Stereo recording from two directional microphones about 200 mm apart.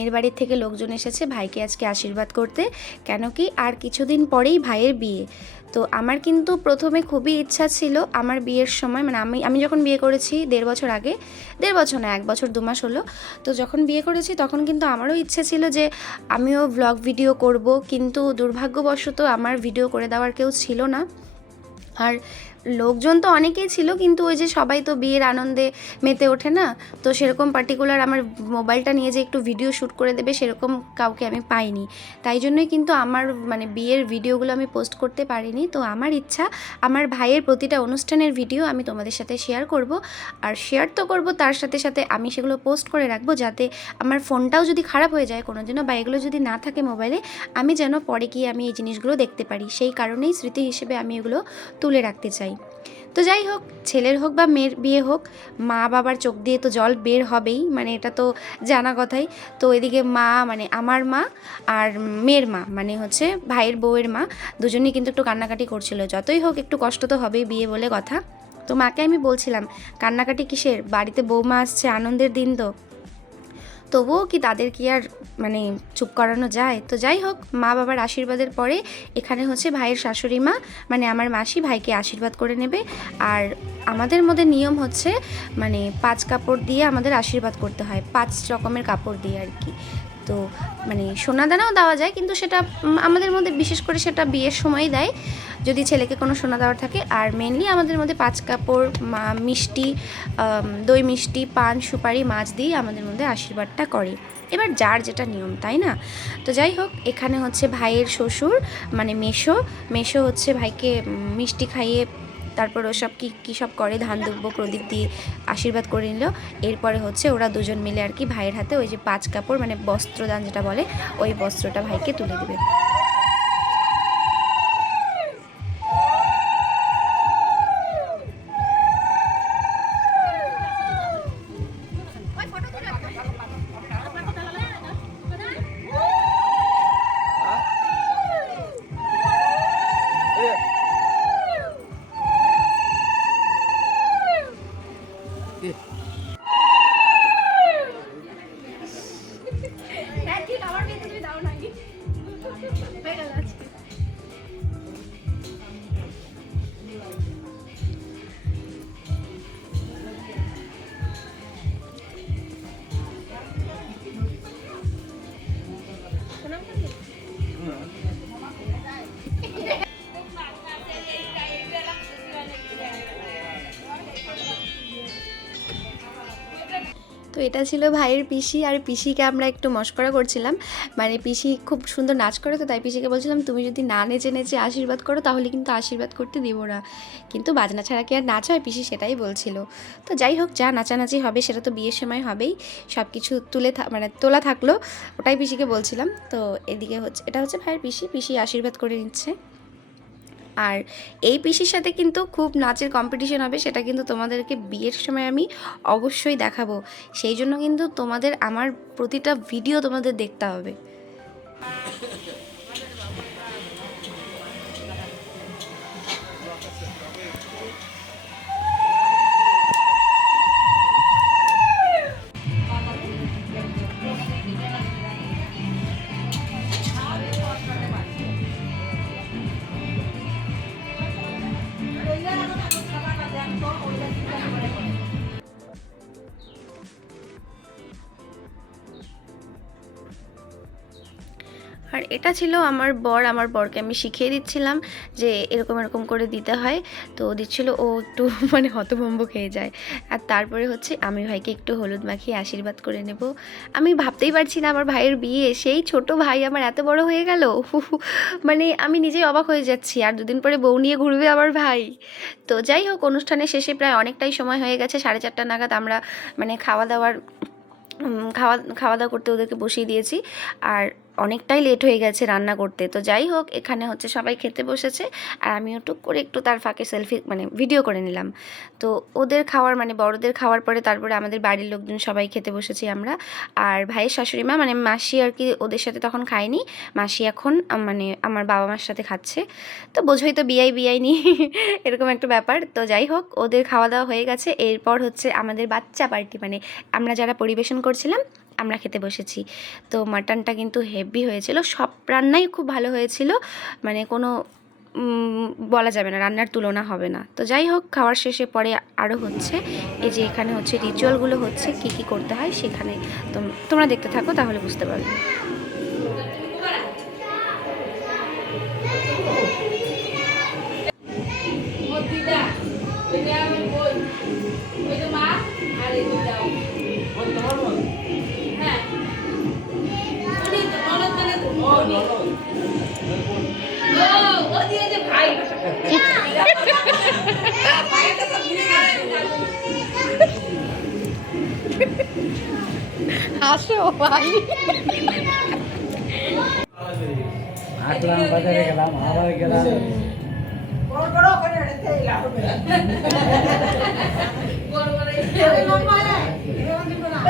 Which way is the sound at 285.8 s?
5° right (ahead or behind).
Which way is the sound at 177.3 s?
25° left (ahead or behind).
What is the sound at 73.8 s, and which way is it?
Speech, centre (ahead or behind).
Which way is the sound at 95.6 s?
Centre (ahead or behind).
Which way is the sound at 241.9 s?
Centre (ahead or behind).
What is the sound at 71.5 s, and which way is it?
A woman's voice, 10° left (ahead or behind).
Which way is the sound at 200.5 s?
10° left (ahead or behind).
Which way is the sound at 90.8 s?
Centre (ahead or behind).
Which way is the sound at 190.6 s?
15° left (ahead or behind).